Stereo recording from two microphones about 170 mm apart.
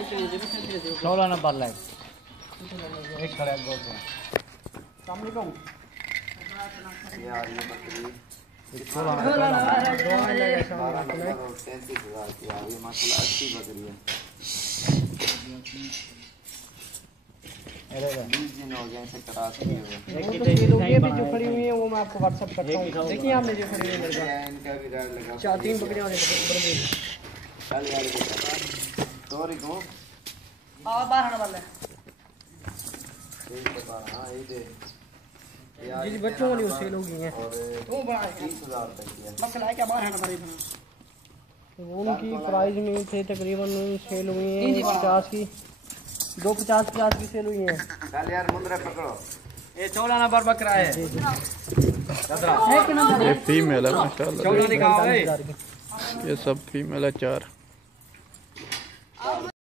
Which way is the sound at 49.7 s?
65° left (ahead or behind).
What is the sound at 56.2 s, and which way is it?
Speech, 5° left (ahead or behind).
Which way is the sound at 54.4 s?
65° left (ahead or behind).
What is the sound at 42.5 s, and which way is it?
Speech, 45° left (ahead or behind).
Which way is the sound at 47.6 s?
5° left (ahead or behind).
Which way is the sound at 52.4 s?
30° left (ahead or behind).